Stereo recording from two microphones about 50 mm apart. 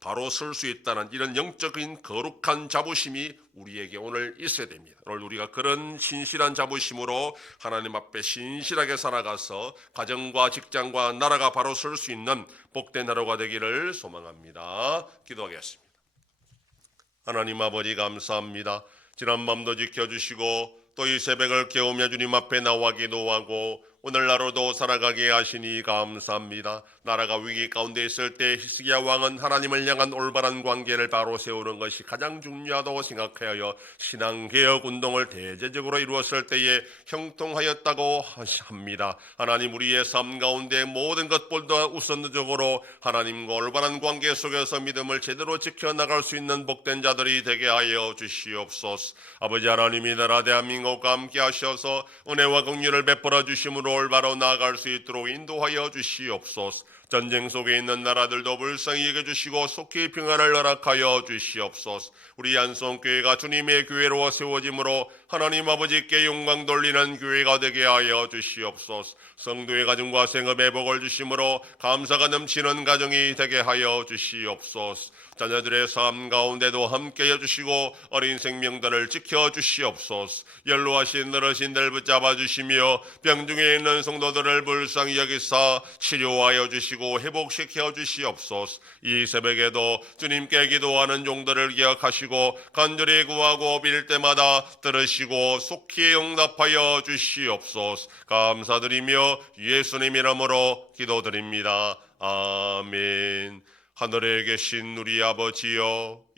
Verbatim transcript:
바로 설 수 있다는 이런 영적인 거룩한 자부심이 우리에게 오늘 있어야 됩니다. 오늘 우리가 그런 신실한 자부심으로 하나님 앞에 신실하게 살아가서 가정과 직장과 나라가 바로 설 수 있는 복된 하루가 되기를 소망합니다. 기도하겠습니다. 하나님 아버지 감사합니다. 지난 밤도 지켜주시고 또 이 새벽을 깨우며 주님 앞에 나와 기도하고 오늘 하루도 살아가게 하시니 감사합니다. 나라가 위기 가운데 있을 때 히스기야 왕은 하나님을 향한 올바른 관계를 바로 세우는 것이 가장 중요하다고 생각하여 신앙개혁 운동을 대대적으로 이루었을 때에 형통하였다고 합니다. 하나님, 우리의 삶 가운데 모든 것보다 우선적으로 하나님과 올바른 관계 속에서 믿음을 제대로 지켜나갈 수 있는 복된 자들이 되게 하여 주시옵소서. 아버지 하나님이 나라 대한민국과 함께 하셔서 은혜와 긍휼을 베풀어 주심으로 올바로 나아갈 수 있도록 인도하여 주시옵소서. 전쟁 속에 있는 나라들도 불쌍히 여겨주시고 속히 평안을 허락하여 주시옵소서. 우리 안성교회가 주님의 교회로 세워짐으로 하나님 아버지께 영광 돌리는 교회가 되게 하여 주시옵소서. 성도의 가정과 생업에 복을 주심으로 감사가 넘치는 가정이 되게 하여 주시옵소서. 자녀들의 삶 가운데도 함께해 주시고 어린 생명들을 지켜주시옵소서. 연로하신 어르신들 붙잡아 주시며 병중에 있는 성도들을 불쌍히 여기사 치료하여 주시고 회복시켜 주시옵소서. 이 새벽에도 주님께 기도하는 종들을 기억하시고 간절히 구하고 빌 때마다 들으시고 속히 응답하여 주시옵소서. 감사드리며 예수님 이름으로 기도드립니다. 아멘. 하늘에 계신 우리 아버지여,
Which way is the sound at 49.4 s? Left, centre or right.
Right.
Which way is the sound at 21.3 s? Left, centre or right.
Centre.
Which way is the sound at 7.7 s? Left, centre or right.
Centre.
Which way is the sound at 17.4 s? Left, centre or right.
Right.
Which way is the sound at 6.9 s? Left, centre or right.
Centre.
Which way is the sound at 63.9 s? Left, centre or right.
Right.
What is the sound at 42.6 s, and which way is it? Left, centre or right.
Speech, right.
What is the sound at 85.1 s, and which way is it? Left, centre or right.
A man's voice, centre.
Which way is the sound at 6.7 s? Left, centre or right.
Centre.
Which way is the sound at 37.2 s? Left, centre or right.
Centre.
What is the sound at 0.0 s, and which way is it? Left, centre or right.
Speech, centre.